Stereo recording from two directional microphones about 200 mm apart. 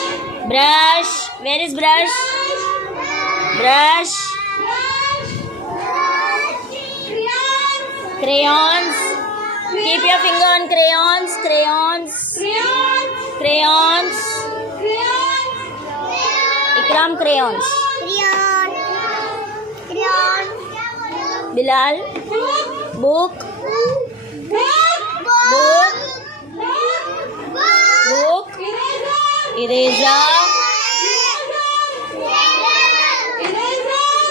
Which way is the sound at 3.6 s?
5° left (ahead or behind).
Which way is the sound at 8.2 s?
Centre (ahead or behind).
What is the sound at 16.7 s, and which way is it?
Child singing, 10° left (ahead or behind).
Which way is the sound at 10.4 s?
20° left (ahead or behind).